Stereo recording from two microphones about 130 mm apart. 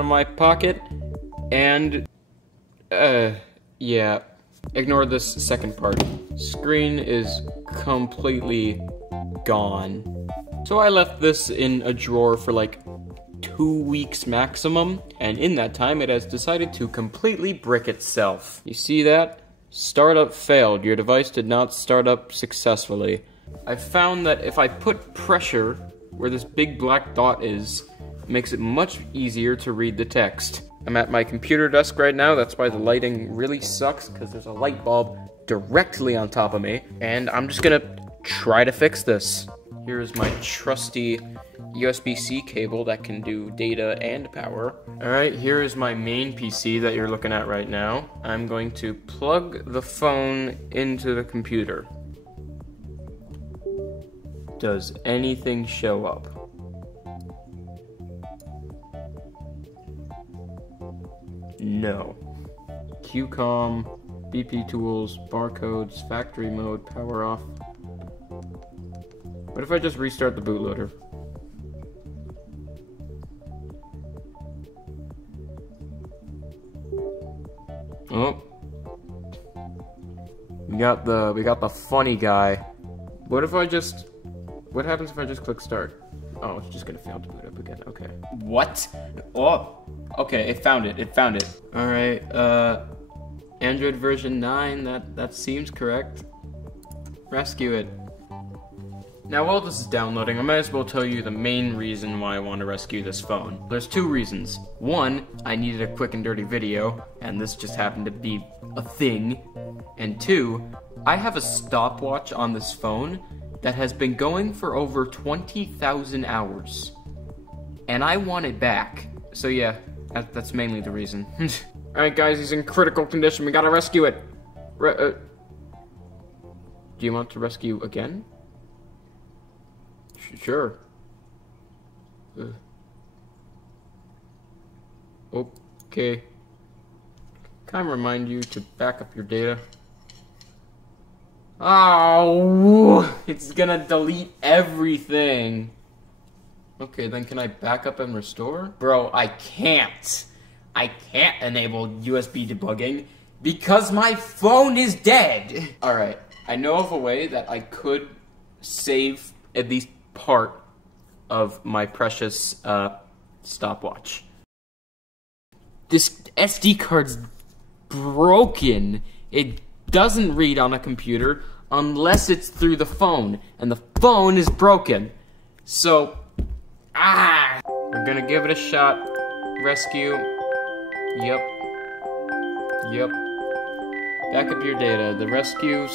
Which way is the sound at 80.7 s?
20° left (ahead or behind).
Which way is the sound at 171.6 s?
25° left (ahead or behind).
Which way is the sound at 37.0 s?
Centre (ahead or behind).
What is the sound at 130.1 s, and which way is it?
Speech, 40° left (ahead or behind).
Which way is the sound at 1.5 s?
70° right (ahead or behind).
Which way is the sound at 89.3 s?
50° left (ahead or behind).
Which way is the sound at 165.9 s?
40° left (ahead or behind).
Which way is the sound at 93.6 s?
65° left (ahead or behind).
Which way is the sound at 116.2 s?
10° left (ahead or behind).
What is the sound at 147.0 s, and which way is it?
Speech, 40° left (ahead or behind).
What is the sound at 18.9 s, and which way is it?
Speech, 45° right (ahead or behind).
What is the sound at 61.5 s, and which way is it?
Speech, 35° left (ahead or behind).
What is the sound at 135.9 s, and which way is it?
Speech, 35° left (ahead or behind).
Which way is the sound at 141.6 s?
35° left (ahead or behind).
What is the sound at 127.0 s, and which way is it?
Speech, 35° left (ahead or behind).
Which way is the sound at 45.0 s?
20° left (ahead or behind).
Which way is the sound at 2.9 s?
60° right (ahead or behind).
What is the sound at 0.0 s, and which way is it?
Speech, 55° right (ahead or behind).